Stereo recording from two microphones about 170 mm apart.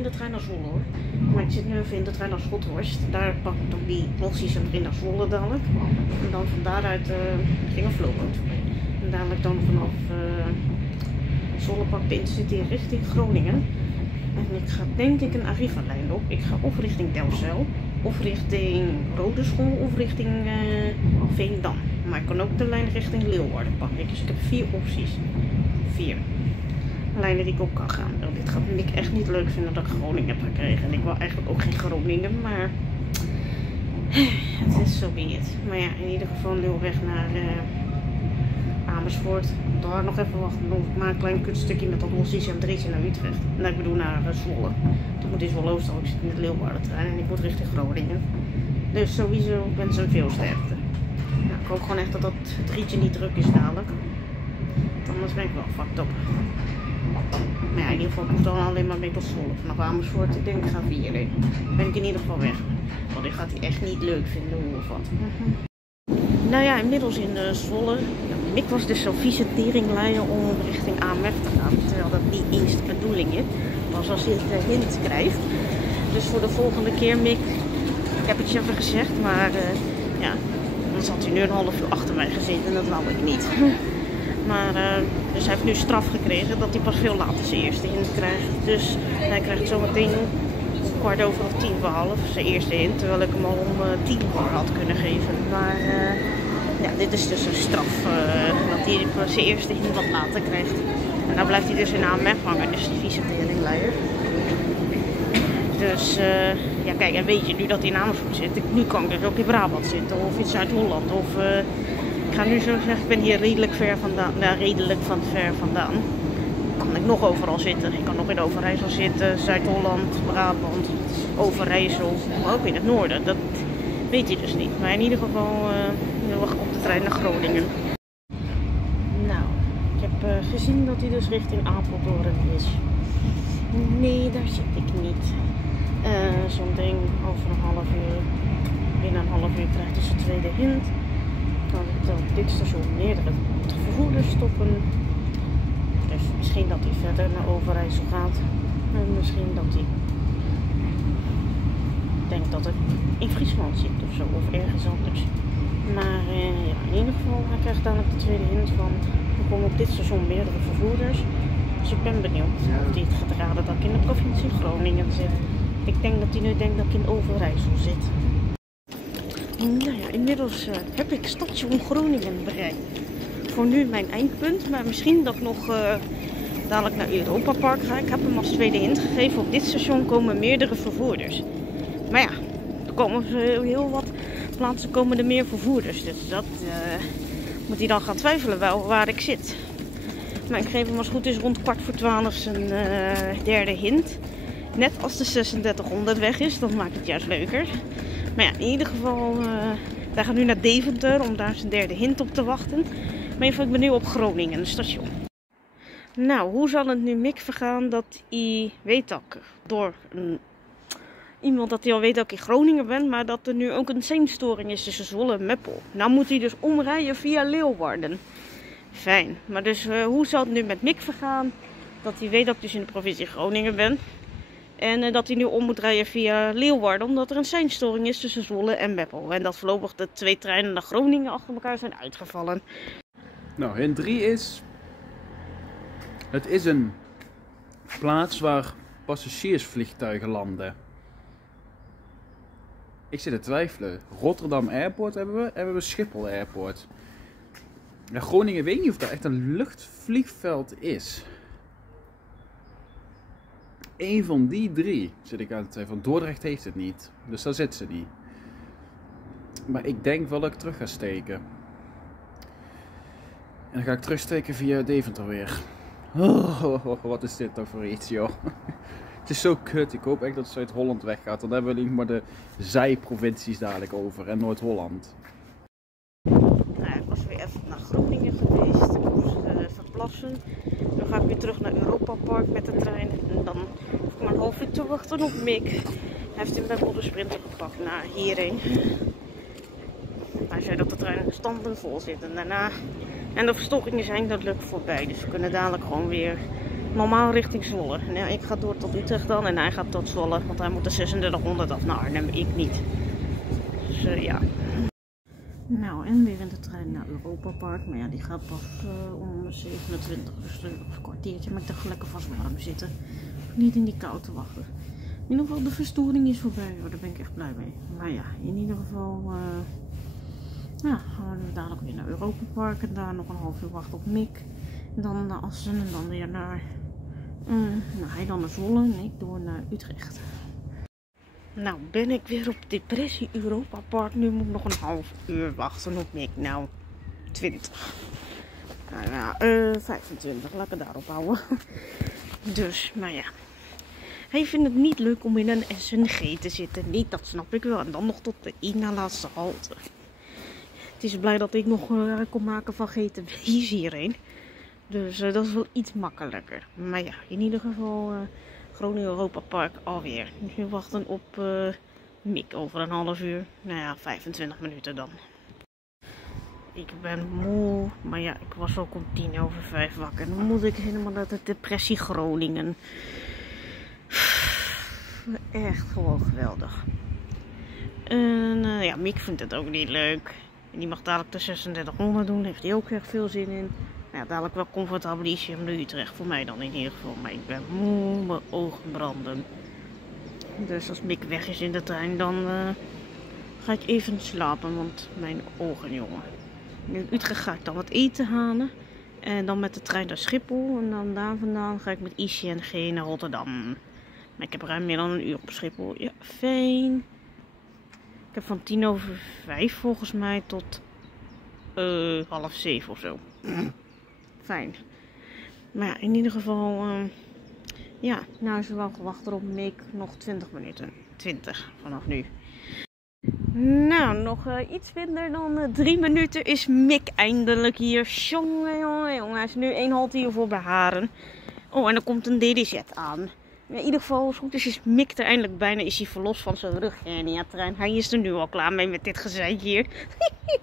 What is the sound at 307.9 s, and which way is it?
Speech, centre (ahead or behind).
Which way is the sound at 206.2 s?
5° right (ahead or behind).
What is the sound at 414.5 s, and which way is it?
Speech, 10° right (ahead or behind).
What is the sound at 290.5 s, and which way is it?
Speech, 10° right (ahead or behind).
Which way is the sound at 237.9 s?
Centre (ahead or behind).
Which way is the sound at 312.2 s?
Centre (ahead or behind).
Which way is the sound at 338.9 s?
Centre (ahead or behind).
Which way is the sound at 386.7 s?
5° right (ahead or behind).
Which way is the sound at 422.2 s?
5° right (ahead or behind).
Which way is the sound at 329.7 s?
Centre (ahead or behind).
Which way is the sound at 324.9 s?
Centre (ahead or behind).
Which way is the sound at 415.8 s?
5° left (ahead or behind).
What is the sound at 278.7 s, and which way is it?
Vehicle, 15° right (ahead or behind).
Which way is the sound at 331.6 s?
5° right (ahead or behind).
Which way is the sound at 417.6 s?
5° right (ahead or behind).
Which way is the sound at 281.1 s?
10° right (ahead or behind).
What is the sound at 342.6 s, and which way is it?
Speech, 10° right (ahead or behind).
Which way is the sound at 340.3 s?
35° left (ahead or behind).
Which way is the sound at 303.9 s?
5° right (ahead or behind).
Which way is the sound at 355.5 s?
10° right (ahead or behind).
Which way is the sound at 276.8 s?
15° right (ahead or behind).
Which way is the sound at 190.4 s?
10° right (ahead or behind).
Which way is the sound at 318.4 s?
10° right (ahead or behind).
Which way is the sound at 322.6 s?
Centre (ahead or behind).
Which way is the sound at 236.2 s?
Centre (ahead or behind).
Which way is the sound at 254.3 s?
Centre (ahead or behind).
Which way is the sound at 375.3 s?
20° right (ahead or behind).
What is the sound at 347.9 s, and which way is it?
Speech, centre (ahead or behind).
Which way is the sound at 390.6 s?
20° right (ahead or behind).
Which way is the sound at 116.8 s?
10° right (ahead or behind).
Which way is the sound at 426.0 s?
Centre (ahead or behind).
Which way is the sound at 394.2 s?
Centre (ahead or behind).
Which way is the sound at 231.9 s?
10° right (ahead or behind).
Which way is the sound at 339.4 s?
15° left (ahead or behind).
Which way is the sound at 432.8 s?
15° right (ahead or behind).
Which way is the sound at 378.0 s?
Centre (ahead or behind).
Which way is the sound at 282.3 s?
10° right (ahead or behind).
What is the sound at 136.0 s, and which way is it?
Speech, 15° right (ahead or behind).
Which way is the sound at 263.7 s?
Centre (ahead or behind).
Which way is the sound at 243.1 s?
Centre (ahead or behind).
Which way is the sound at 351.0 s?
10° left (ahead or behind).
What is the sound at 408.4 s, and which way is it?
Speech, 10° right (ahead or behind).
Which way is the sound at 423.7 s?
Centre (ahead or behind).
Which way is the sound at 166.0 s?
5° right (ahead or behind).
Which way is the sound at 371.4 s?
10° right (ahead or behind).